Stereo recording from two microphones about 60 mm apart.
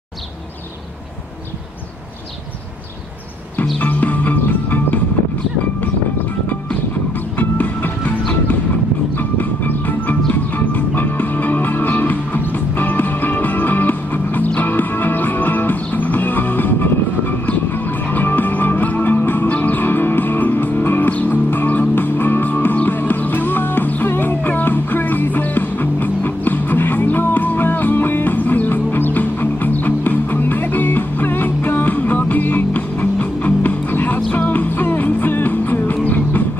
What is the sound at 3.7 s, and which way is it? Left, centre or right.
Music, left.